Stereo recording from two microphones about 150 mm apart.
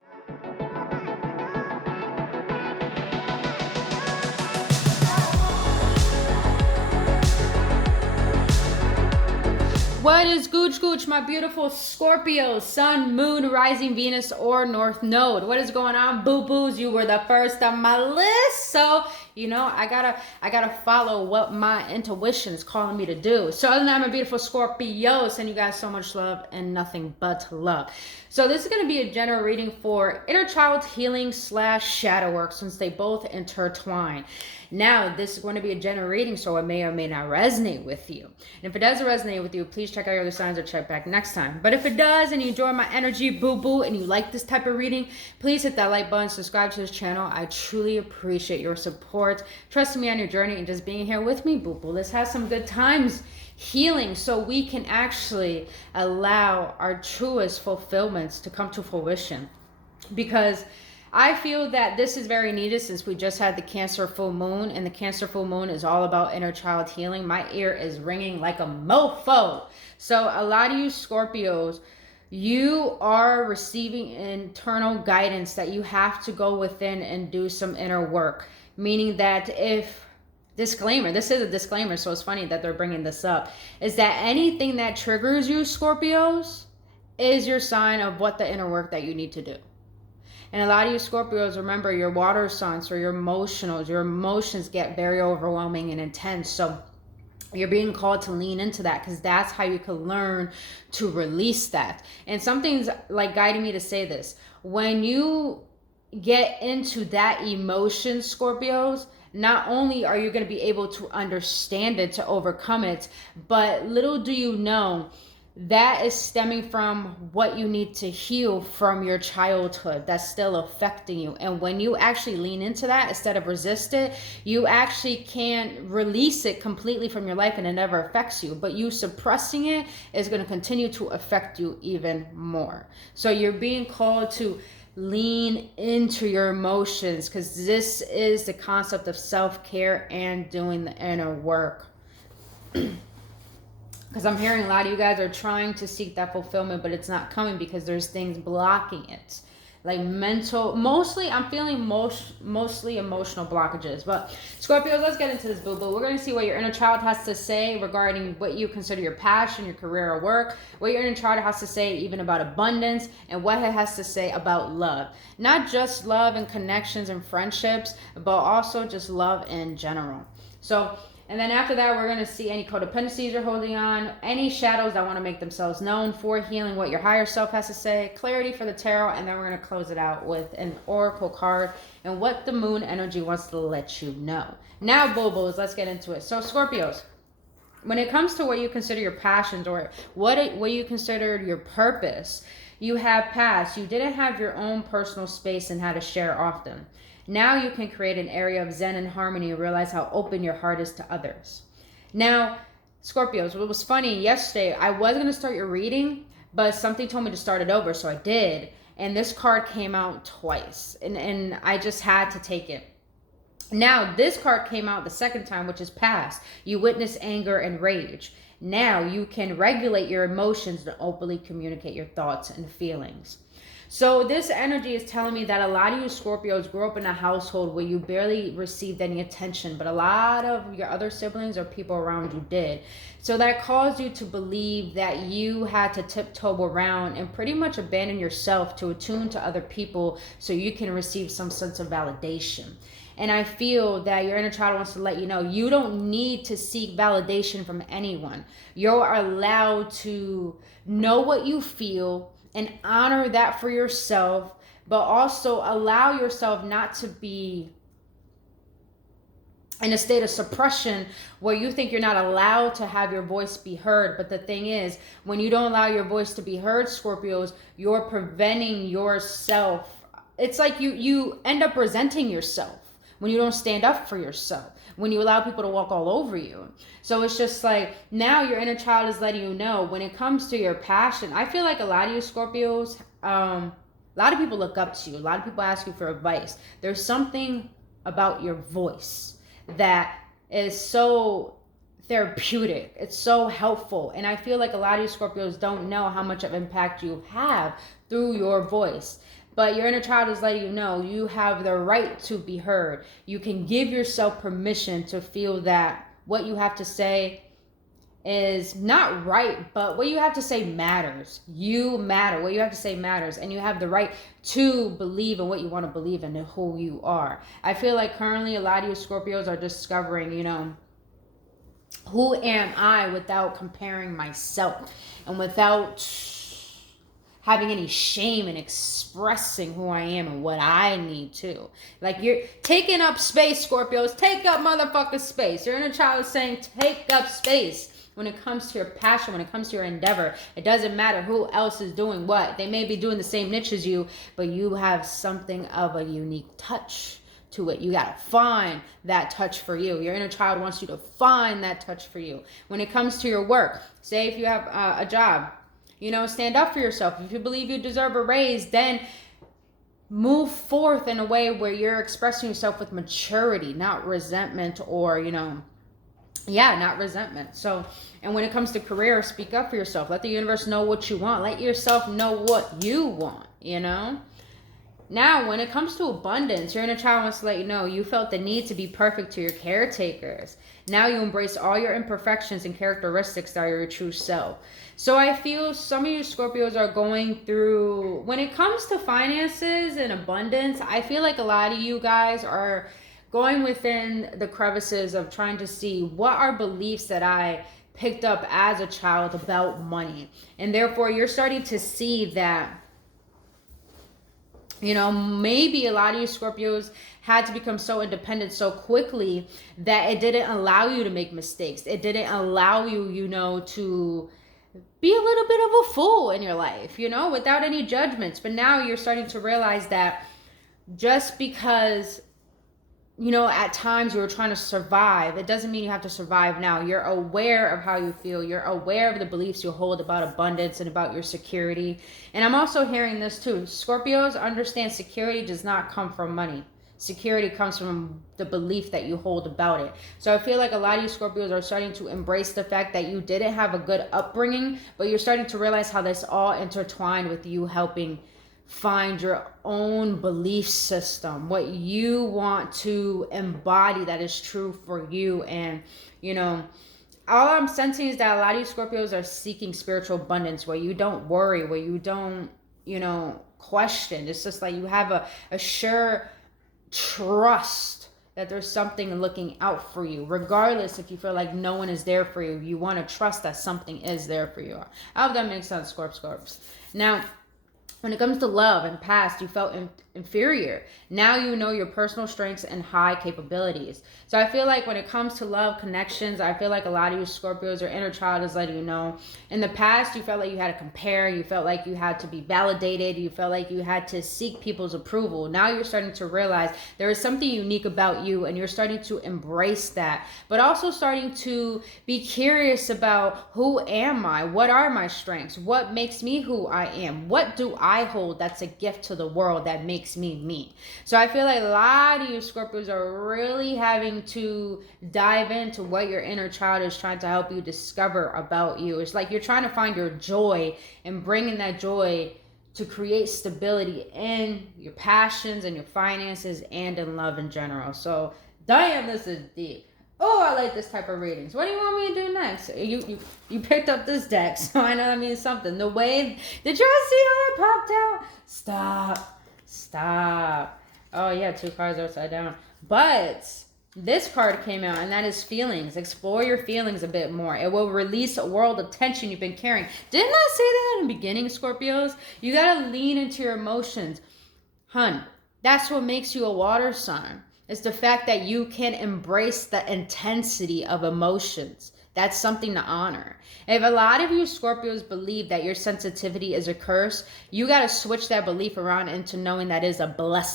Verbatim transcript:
What is Gooch Gooch, my beautiful Scorpio, Sun, Moon, Rising, Venus, or North Node? What is going on, boo-boos? You were the first on my list, so you know I gotta I gotta follow what my intuition is calling me to do. So other than that, my beautiful Scorpio, send you guys so much love and nothing but love. So this is going to be a general reading for inner child healing slash shadow work, since they both intertwine. Now, this is going to be a general reading, so it may or may not resonate with you. And if it doesn't resonate with you, please check out your other signs or check back next time. But if it does and you enjoy my energy, boo-boo, and you like this type of reading, please hit that like button, subscribe to this channel. I truly appreciate your support, trusting me on your journey, and just being here with me, boo-boo. Let's have some good times healing so we can actually allow our truest fulfillments to come to fruition. Because I feel that this is very needed, since we just had the Cancer full moon, and the Cancer full moon is all about inner child healing. My ear is ringing like a mofo. So a lot of you Scorpios, you are receiving internal guidance that you have to go within and do some inner work. Meaning that if, disclaimer, this is a disclaimer, so it's funny that they're bringing this up, is that anything that triggers you Scorpios is your sign of what the inner work that you need to do. And a lot of you Scorpios, remember, your water signs or your emotionals, your emotions get very overwhelming and intense. So you're being called to lean into that, because that's how you can learn to release that. And something's like guiding me to say this. When you get into that emotion, Scorpios, not only are you going to be able to understand it, to overcome it, but little do you know, that is stemming from what you need to heal from your childhood that's still affecting you. And when you actually lean into that instead of resist it, you actually can release it completely from your life and it never affects you. But you suppressing it is going to continue to affect you even more. So you're being called to lean into your emotions, because this is the concept of self-care and doing the inner work. Because I'm hearing a lot of you guys are trying to seek that fulfillment, but it's not coming because there's things blocking it. Like mental, mostly, I'm feeling most, mostly emotional blockages. But Scorpios, let's get into this, boo-boo. We're going to see what your inner child has to say regarding what you consider your passion, your career, or work. What your inner child has to say even about abundance, and what it has to say about love. Not just love and connections and friendships, but also just love in general. So, and then after that, we're going to see any codependencies you're holding on, any shadows that want to make themselves known for healing, what your higher self has to say, clarity for the tarot, and then we're going to close it out with an oracle card and what the moon energy wants to let you know. Now, boo-boos, let's get into it. So, Scorpios, when it comes to what you consider your passions or what, it, what you consider your purpose, you have passed. You didn't have your own personal space and had to share often. Now you can create an area of zen and harmony and realize how open your heart is to others. Now, Scorpios, what was funny, yesterday I was going to start your reading, but something told me to start it over, so I did. And this card came out twice, and, and I just had to take it. Now, this card came out the second time, which is past. You witness anger and rage. Now you can regulate your emotions and openly communicate your thoughts and feelings. So this energy is telling me that a lot of you Scorpios grew up in a household where you barely received any attention, but a lot of your other siblings or people around you did. So that caused you to believe that you had to tiptoe around and pretty much abandon yourself to attune to other people so you can receive some sense of validation. And I feel that your inner child wants to let you know you don't need to seek validation from anyone. You're allowed to know what you feel and honor that for yourself, but also allow yourself not to be in a state of suppression where you think you're not allowed to have your voice be heard. But the thing is, when you don't allow your voice to be heard, Scorpios, you're preventing yourself. It's like you, you end up resenting yourself when you don't stand up for yourself, when you allow people to walk all over you. So it's just like, now your inner child is letting you know when it comes to your passion. I feel like a lot of you Scorpios, um, a lot of people look up to you. A lot of people ask you for advice. There's something about your voice that is so therapeutic. It's so helpful. And I feel like a lot of you Scorpios don't know how much of impact you have through your voice. But your inner child is letting you know you have the right to be heard. You can give yourself permission to feel that what you have to say is not right, but what you have to say matters. You matter. What you have to say matters. And you have the right to believe in what you want to believe in and who you are. I feel like currently a lot of you Scorpios are discovering, you know, who am I without comparing myself and without having any shame in expressing who I am and what I need to. Like, you're taking up space, Scorpios. Take up motherfucking space. Your inner child is saying take up space. When it comes to your passion, when it comes to your endeavor, it doesn't matter who else is doing what. They may be doing the same niche as you, but you have something of a unique touch to it. You got to find that touch for you. Your inner child wants you to find that touch for you. When it comes to your work, say if you have uh, a job, you know, stand up for yourself. If you believe you deserve a raise, then move forth in a way where you're expressing yourself with maturity, not resentment or, you know, yeah, not resentment. So, and when it comes to career, speak up for yourself. Let the universe know what you want. Let yourself know what you want, you know? Now, when it comes to abundance, your inner child wants to let you know you felt the need to be perfect to your caretakers. Now you embrace all your imperfections and characteristics that are your true self. So I feel some of you Scorpios are going through, when it comes to finances and abundance, I feel like a lot of you guys are going within the crevices of trying to see what are beliefs that I picked up as a child about money. And therefore, you're starting to see that, you know, maybe a lot of you Scorpios had to become so independent so quickly that it didn't allow you to make mistakes. It didn't allow you, you know, to be a little bit of a fool in your life, you know, without any judgments. But now you're starting to realize that just because, you know, at times you were trying to survive, it doesn't mean you have to survive now. You're aware of how you feel. You're aware of the beliefs you hold about abundance and about your security. And I'm also hearing this too. Scorpios, understand security does not come from money. Security comes from the belief that you hold about it. So I feel like a lot of you Scorpios are starting to embrace the fact that you didn't have a good upbringing, but you're starting to realize how this all intertwined with you helping find your own belief system, what you want to embody that is true for you. And, you know, all I'm sensing is that a lot of you Scorpios are seeking spiritual abundance where you don't worry, where you don't, you know, question. It's just like you have a, a sure trust that there's something looking out for you, regardless if you feel like no one is there for you. You want to trust that something is there for you. I hope that makes sense, Scorp Scorps. Now, when it comes to love and past, you felt in- inferior. Now you know your personal strengths and high capabilities. So I feel like when it comes to love connections, I feel like a lot of you Scorpios, your inner child is letting you know. In the past, you felt like you had to compare. You felt like you had to be validated. You felt like you had to seek people's approval. Now you're starting to realize there is something unique about you, and you're starting to embrace that. But also starting to be curious about, who am I? What are my strengths? What makes me who I am? What do I I hold that's a gift to the world that makes me me? So I feel like a lot of you Scorpios are really having to dive into what your inner child is trying to help you discover about you. It's like you're trying to find your joy and bringing that joy to create stability in your passions and your finances and in love in general. So damn, this is deep. Oh, I like this type of readings. What do you want me to do next? You you, you picked up this deck, so I know that means something. The way, did y'all see how it popped out? Stop. Stop. Oh, yeah, two cards upside down. But this card came out, and that is feelings. Explore your feelings a bit more. It will release a world of tension you've been carrying. Didn't I say that in the beginning, Scorpios? You got to lean into your emotions. Hun, that's what makes you a water sign. It's the fact that you can embrace the intensity of emotions. That's something to honor. If a lot of you Scorpios believe that your sensitivity is a curse, you got to switch that belief around into knowing that is a blessing.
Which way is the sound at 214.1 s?
40° right (ahead or behind).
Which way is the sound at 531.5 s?
40° right (ahead or behind).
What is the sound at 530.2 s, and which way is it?
A woman's voice, 30° right (ahead or behind).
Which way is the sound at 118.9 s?
40° right (ahead or behind).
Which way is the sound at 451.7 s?
45° right (ahead or behind).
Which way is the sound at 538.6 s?
45° right (ahead or behind).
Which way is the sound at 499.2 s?
40° right (ahead or behind).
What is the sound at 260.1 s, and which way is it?
A woman's voice, 40° right (ahead or behind).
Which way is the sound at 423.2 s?
45° right (ahead or behind).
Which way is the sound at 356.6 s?
35° right (ahead or behind).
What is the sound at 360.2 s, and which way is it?
A woman's voice, 45° right (ahead or behind).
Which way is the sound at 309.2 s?
40° right (ahead or behind).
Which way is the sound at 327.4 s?
35° right (ahead or behind).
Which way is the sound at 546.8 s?
45° right (ahead or behind).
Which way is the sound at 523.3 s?
40° right (ahead or behind).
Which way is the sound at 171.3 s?
45° right (ahead or behind).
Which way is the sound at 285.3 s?
40° right (ahead or behind).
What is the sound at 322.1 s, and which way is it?
A woman's voice, 50° right (ahead or behind).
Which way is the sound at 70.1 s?
35° right (ahead or behind).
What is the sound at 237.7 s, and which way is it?
A woman's voice, 45° right (ahead or behind).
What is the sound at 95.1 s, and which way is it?
A woman's voice, 40° right (ahead or behind).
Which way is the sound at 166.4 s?
45° right (ahead or behind).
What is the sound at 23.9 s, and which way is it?
A woman's voice, 35° right (ahead or behind).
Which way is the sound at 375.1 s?
40° right (ahead or behind).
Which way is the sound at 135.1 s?
40° right (ahead or behind).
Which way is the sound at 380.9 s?
45° right (ahead or behind).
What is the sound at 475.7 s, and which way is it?
Speech, 40° right (ahead or behind).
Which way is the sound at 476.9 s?
40° right (ahead or behind).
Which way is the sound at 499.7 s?
45° right (ahead or behind).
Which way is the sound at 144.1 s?
45° right (ahead or behind).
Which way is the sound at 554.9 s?
45° right (ahead or behind).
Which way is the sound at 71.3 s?
40° right (ahead or behind).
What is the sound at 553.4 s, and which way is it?
A woman's voice, 35° right (ahead or behind).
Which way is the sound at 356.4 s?
40° right (ahead or behind).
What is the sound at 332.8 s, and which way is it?
A woman's voice, 45° right (ahead or behind).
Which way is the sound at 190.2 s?
40° right (ahead or behind).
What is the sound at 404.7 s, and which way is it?
A woman's voice, 40° right (ahead or behind).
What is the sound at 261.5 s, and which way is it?
Speech, 45° right (ahead or behind).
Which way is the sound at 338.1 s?
40° right (ahead or behind).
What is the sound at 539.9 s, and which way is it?
Speech, 35° right (ahead or behind).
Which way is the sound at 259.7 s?
45° right (ahead or behind).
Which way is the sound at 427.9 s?
35° right (ahead or behind).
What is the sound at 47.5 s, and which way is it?
A woman's voice, 45° right (ahead or behind).